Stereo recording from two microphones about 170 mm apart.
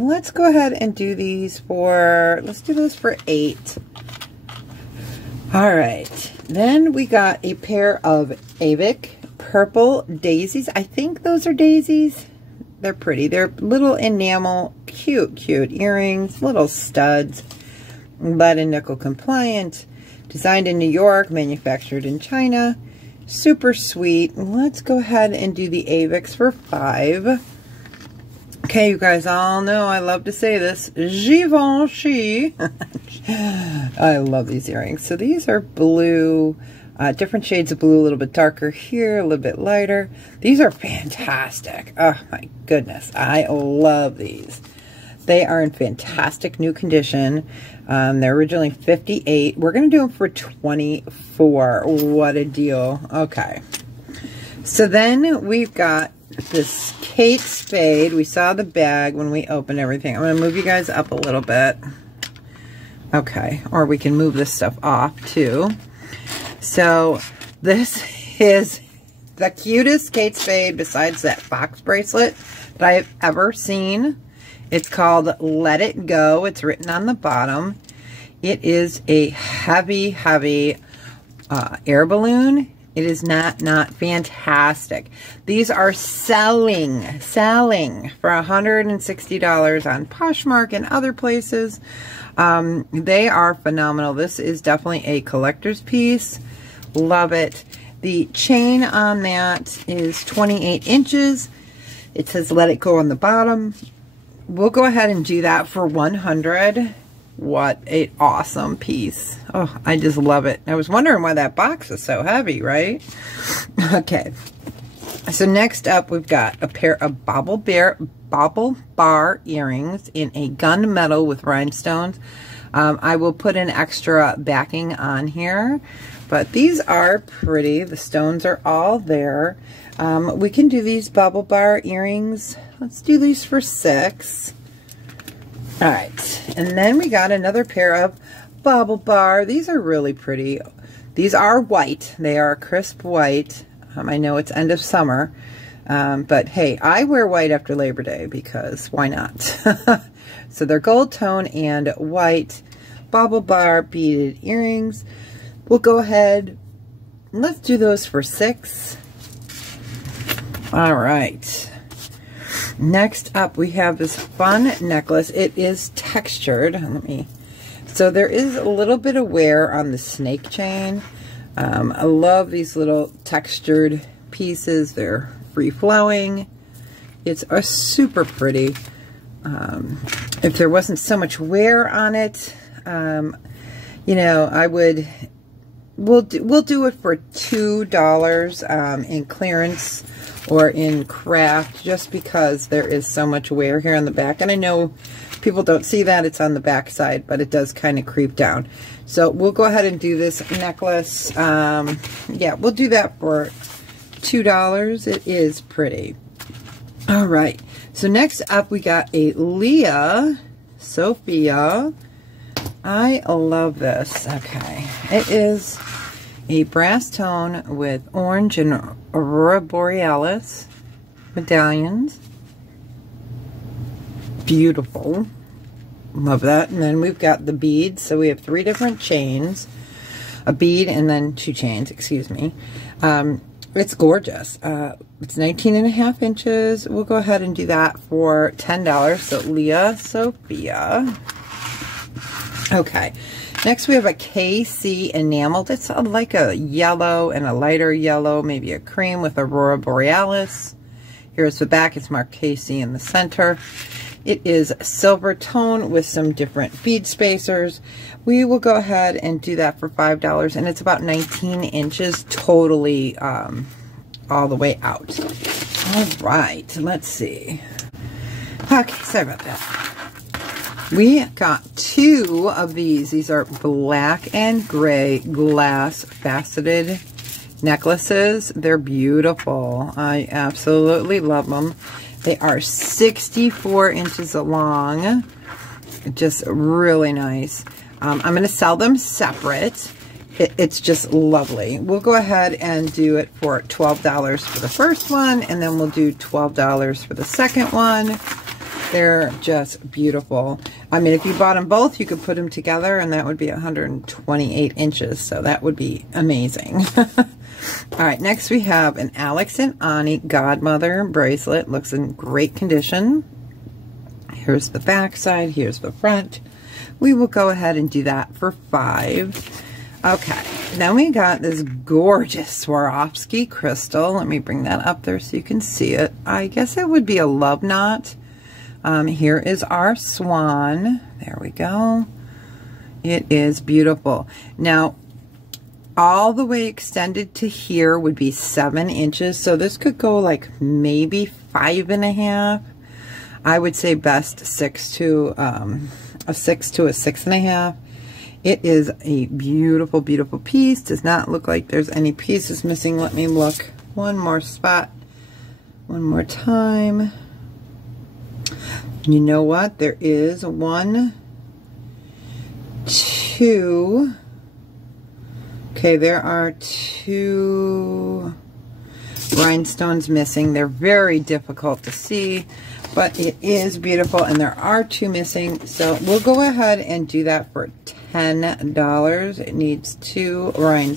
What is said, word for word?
Let's go ahead and do these for, let's do those for eight. All right. Then we got a pair of Avic purple daisies. I think those are daisies. They're pretty. They're little enamel, cute, cute earrings, little studs, lead and nickel compliant, designed in New York, manufactured in China. Super sweet. Let's go ahead and do the Avics for five. Okay, you guys all know I love to say this. Givenchy. I love these earrings. So these are blue, uh, different shades of blue, a little bit darker here, a little bit lighter. These are fantastic. Oh my goodness. I love these. They are in fantastic new condition. Um, they're originally fifty-eight. We're going to do them for twenty-four. What a deal. Okay. So then we've got this Kate Spade. We saw the bag when we opened everything. I'm going to move you guys up a little bit. Okay. Or we can move this stuff off too. So this is the cutest Kate Spade besides that fox bracelet that I have ever seen. It's called Let It Go. It's written on the bottom. It is a heavy, heavy uh, air balloon. It is not, not fantastic. These are selling, selling for one hundred sixty dollars on Poshmark and other places. Um, they are phenomenal. This is definitely a collector's piece. Love it. The chain on that is twenty-eight inches. It says Let It Go on the bottom. We'll go ahead and do that for one hundred dollars. What an awesome piece. Oh, I just love it. I was wondering why that box is so heavy, right? Okay. So next up, we've got a pair of Bobble Bear, Bobble Bar earrings in a gunmetal with rhinestones. Um, I will put an extra backing on here, but these are pretty. The stones are all there. Um, we can do these Bobble Bar earrings. Let's do these for six. All right, and then we got another pair of Bobble Bar. These are really pretty. These are white. They are crisp white. Um, I know it's end of summer, um, but hey, I wear white after Labor Day because why not? So they're gold tone and white Bobble Bar beaded earrings. We'll go ahead. Let's do those for six. All right. Next up, we have this fun necklace. It is textured. Let me. So there is a little bit of wear on the snake chain. Um, I love these little textured pieces. They're free-flowing. It's a super pretty. Um, if there wasn't so much wear on it, um, you know, I would. We'll do, we'll do it for two dollars um, in clearance or in craft, just because there is so much wear here on the back. And I know people don't see that. It's on the back side, but it does kind of creep down. So we'll go ahead and do this necklace. Um, yeah, we'll do that for two dollars. It is pretty. All right. So next up, we got a Leah Sophia. I love this. Okay. It is a brass tone with orange and Aurora Borealis medallions. Beautiful. Love that. And then we've got the beads. So we have three different chains. A bead and then two chains, excuse me. Um, it's gorgeous. Uh, it's nineteen and a half inches. We'll go ahead and do that for ten dollars. So Leah Sophia. Okay. Next we have a K C enameled. It's like a yellow and a lighter yellow, maybe a cream with Aurora Borealis. Here's the back. It's marked K C in the center. It is silver tone with some different bead spacers. We will go ahead and do that for five dollars, and it's about nineteen inches totally um, all the way out. All right, let's see. Okay, sorry about that. We got two of these. These are black and gray glass faceted necklaces. They're beautiful. I absolutely love them. They are sixty-four inches long. Just really nice. Um, I'm going to sell them separate. It, it's just lovely. We'll go ahead and do it for twelve dollars for the first one, and then we'll do twelve dollars for the second one. They're just beautiful. I mean, if you bought them both, you could put them together, and that would be one hundred twenty-eight inches, so that would be amazing. All right, next we have an Alex and Ani Godmother bracelet. Looks in great condition. Here's the back side. Here's the front. We will go ahead and do that for five. Okay, then we got this gorgeous Swarovski crystal. Let me bring that up there so you can see it. I guess it would be a love knot. Um, here is our swan. There we go. It is beautiful. Now, all the way extended to here would be seven inches. So this could go like maybe five and a half. I would say best six to um, a six to a six and a half. It is a beautiful, beautiful piece. Does not look like there's any pieces missing. Let me look one more spot, one more time. You know what? There is one, two. Okay, there are two rhinestones missing. They're very difficult to see, but it is beautiful, and there are two missing. So we'll go ahead and do that for ten dollars. It needs two rhinestones.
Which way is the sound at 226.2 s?
20° left (ahead or behind).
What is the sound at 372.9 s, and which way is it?
Speech, 25° left (ahead or behind).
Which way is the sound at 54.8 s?
10° left (ahead or behind).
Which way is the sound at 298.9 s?
25° left (ahead or behind).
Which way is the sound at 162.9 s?
15° left (ahead or behind).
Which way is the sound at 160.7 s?
10° left (ahead or behind).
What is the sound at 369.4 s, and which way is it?
Speech, 25° left (ahead or behind).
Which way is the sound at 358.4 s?
25° left (ahead or behind).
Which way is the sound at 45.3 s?
15° left (ahead or behind).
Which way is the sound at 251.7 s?
15° left (ahead or behind).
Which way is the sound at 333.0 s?
10° left (ahead or behind).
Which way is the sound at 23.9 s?
10° left (ahead or behind).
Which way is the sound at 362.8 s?
25° left (ahead or behind).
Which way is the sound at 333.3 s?
15° left (ahead or behind).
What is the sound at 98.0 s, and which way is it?
Speech, 15° left (ahead or behind).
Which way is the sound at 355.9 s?
25° left (ahead or behind).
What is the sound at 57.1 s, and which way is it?
Speech, 15° left (ahead or behind).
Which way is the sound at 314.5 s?
15° left (ahead or behind).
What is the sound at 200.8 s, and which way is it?
Speech, 10° left (ahead or behind).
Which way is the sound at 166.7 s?
30° left (ahead or behind).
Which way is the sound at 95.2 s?
10° left (ahead or behind).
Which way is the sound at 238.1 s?
20° left (ahead or behind).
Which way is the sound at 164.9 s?
20° left (ahead or behind).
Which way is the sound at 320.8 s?
15° left (ahead or behind).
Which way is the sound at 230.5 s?
15° left (ahead or behind).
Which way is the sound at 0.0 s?
15° left (ahead or behind).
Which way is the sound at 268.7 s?
10° left (ahead or behind).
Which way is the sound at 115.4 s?
5° left (ahead or behind).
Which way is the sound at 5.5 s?
5° left (ahead or behind).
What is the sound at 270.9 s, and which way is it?
Speech, 20° left (ahead or behind).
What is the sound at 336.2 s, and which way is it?
Speech, 10° left (ahead or behind).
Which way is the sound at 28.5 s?
5° left (ahead or behind).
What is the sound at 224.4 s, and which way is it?
Speech, 20° left (ahead or behind).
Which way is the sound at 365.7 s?
25° left (ahead or behind).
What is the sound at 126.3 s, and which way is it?
Speech, 15° left (ahead or behind).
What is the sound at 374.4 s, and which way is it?
Speech, 25° left (ahead or behind).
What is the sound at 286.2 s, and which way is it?
A woman's voice, 10° left (ahead or behind).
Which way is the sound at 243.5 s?
20° left (ahead or behind).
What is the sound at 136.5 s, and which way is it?
Speech, 15° left (ahead or behind).